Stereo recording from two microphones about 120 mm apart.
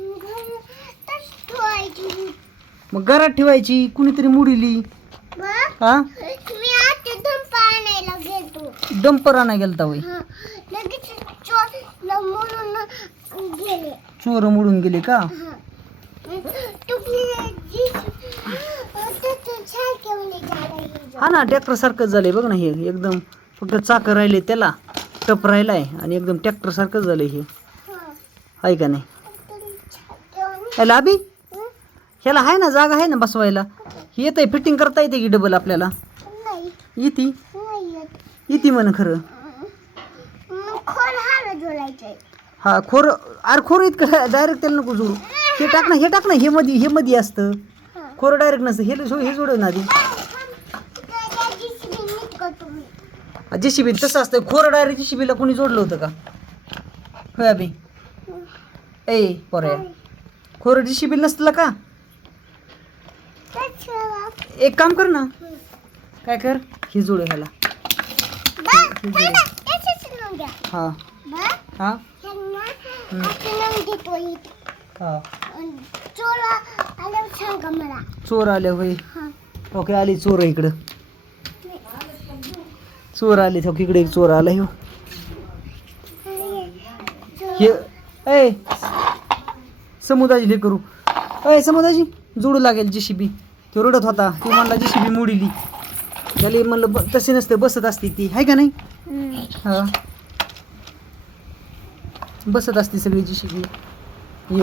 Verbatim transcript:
मग घरात ठेवायची, कुणीतरी मुडीली. हा डंपर आणा गेलता वय, चोर मोडून गेले का? हा ना, ट्रॅक्टर सारखंच झालंय बघ ना हे, एकदम फक्त चाक राहिले त्याला, टप राहिलाय आणि एकदम ट्रॅक्टर सारखंच झालंय हे, आहे का नाही? ह्याला अभि ह्याला आहे ना जागा, आहे ना बसवायला. हे येतंय फिटिंग करता येते की डबल आपल्याला? येते येते म्हण खरं. हा खोर, अरे खोर इतकं डायरेक्ट त्याला नको जोडू. हे टाक ना, हे टाक ना, हे मध्ये हे मध्ये असतं खोर, डायरेक्ट नसतं. हे हे जोडव ना आधी. जेसीबी तसं असतं, खोर डायरेक्ट जेसीबीला कोणी जोडलं होतं का? होय अभि ए पोऱ्या, खोर जेसीबी नसतं का? एक काम कर ना, काय कर, हे जोड ह्याला. हा हा चोर आले होय. ओके आली चोर इकडं, चोर आले. इकडे एक चोर आला. हो हे ए समुदाजी हे करू. अय समुदाजी जोडू लागेल जेसीबी. तो रडत होता, तो म्हणला जेसीबी मोडीली. त्याला म्हणलं तसे नसते, बसत असते ती, आहे का नाही? हा बसत असते सगळी जेसीबी.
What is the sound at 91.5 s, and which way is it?
Speech, 20° left (ahead or behind).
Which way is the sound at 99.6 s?
20° right (ahead or behind).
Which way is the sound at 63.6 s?
10° left (ahead or behind).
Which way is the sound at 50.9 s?
45° left (ahead or behind).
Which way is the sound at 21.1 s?
15° left (ahead or behind).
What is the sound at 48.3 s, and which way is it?
Speech, 20° left (ahead or behind).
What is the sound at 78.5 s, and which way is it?
Speech, 15° right (ahead or behind).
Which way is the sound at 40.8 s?
25° left (ahead or behind).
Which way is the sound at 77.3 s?
45° left (ahead or behind).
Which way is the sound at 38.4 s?
25° left (ahead or behind).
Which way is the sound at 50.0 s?
50° left (ahead or behind).